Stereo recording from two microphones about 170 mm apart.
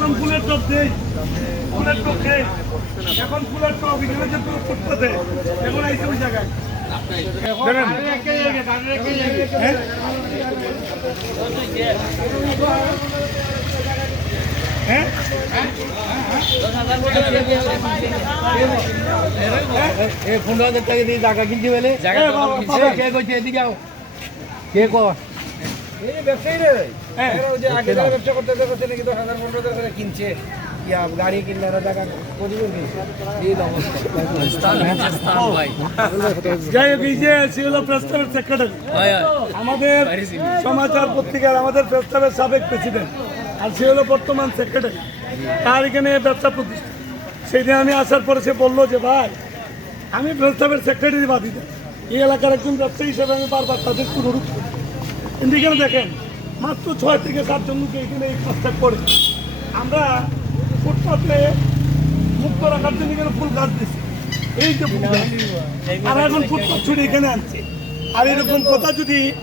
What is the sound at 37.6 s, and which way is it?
Speech, 25° right (ahead or behind).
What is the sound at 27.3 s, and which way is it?
Speech, 40° right (ahead or behind).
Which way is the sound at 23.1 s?
65° right (ahead or behind).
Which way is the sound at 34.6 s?
70° right (ahead or behind).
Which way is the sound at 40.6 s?
25° right (ahead or behind).